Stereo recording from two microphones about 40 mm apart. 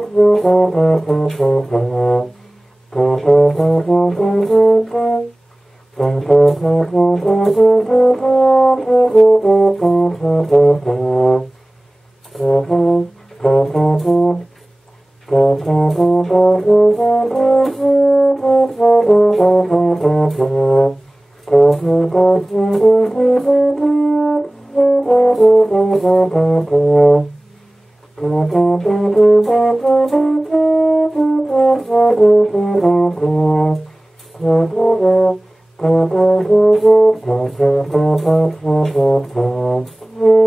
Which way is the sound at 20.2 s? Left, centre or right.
Centre.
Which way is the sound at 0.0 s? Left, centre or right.
Centre.